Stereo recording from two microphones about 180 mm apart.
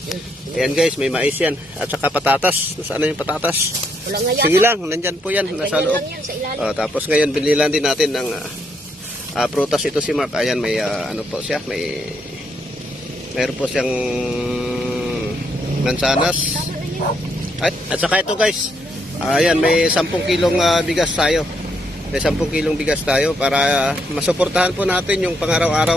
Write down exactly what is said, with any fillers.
Ayan guys, may mais yan. At saka patatas. Nasaan na yung patatas? Wala nga yan. Sige lang, nandyan po yan. Nasa loob. Uh, tapos ngayon, binilan din natin ng uh, uh, prutas ito si Mark. Ayan, may uh, ano po siya. May mayroon po siyang mansanas. At, at saka ito guys. Uh, ayan, may sampung kilong uh, bigas tayo. May sampung kilong bigas tayo para uh, masuportahan po natin yung pangaraw-araw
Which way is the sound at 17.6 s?
5° right (ahead or behind).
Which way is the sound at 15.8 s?
Centre (ahead or behind).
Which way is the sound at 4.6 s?
10° right (ahead or behind).